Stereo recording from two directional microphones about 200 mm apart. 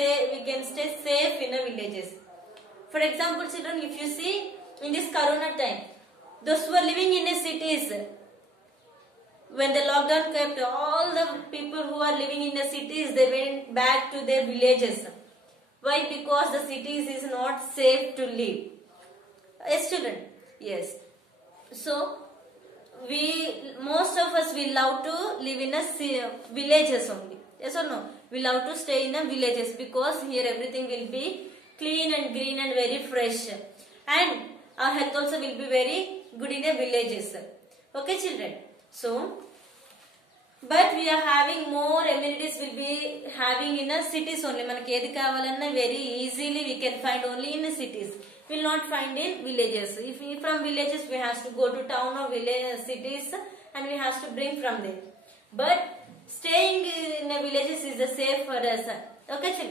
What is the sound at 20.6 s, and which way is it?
A woman's voice, centre (ahead or behind).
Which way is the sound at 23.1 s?
5° left (ahead or behind).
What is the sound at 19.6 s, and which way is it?
A woman's voice, centre (ahead or behind).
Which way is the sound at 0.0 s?
Centre (ahead or behind).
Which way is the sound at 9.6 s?
Centre (ahead or behind).